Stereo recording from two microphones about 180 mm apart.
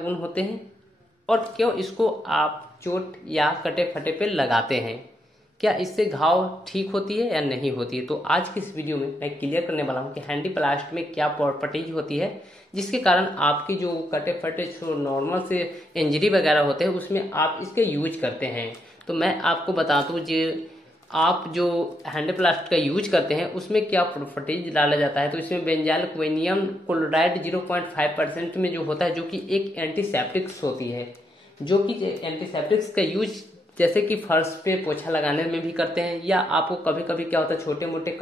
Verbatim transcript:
गुण होते हैं और क्यों इसको आप चोट या कटे फटे पे लगाते हैं, क्या इससे घाव ठीक होती है या नहीं होती है। तो आज की इस वीडियो में मैं क्लियर करने वाला हूँ कि हैंडीप्लास्ट में क्या प्रॉपर्टीज होती है जिसके कारण आपकी जो कटे फटे जो नॉर्मल से इंजरी वगैरह होते हैं उसमें आप इसके यूज करते हैं। तो मैं आपको बता दूँ जो आप जो हैंडीप्लास्ट का यूज करते हैं उसमें क्या प्रॉपर्टीज डाला जाता है। तो इसमें benzyl क्वेनियम chloride zero point five percent में जो होता है जो कि एक एंटीसेप्टिक्स होती है, जो कि एंटीसेप्टिक्स का यूज जैसे कि फर्श पे पोछा लगाने में भी करते हैं या आपको कभी कभी क्या होता है छोटे मोटे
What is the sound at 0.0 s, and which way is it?
Speech, 10° left (ahead or behind).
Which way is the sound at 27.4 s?
10° left (ahead or behind).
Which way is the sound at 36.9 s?
10° left (ahead or behind).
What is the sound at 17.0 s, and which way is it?
Speech, 15° left (ahead or behind).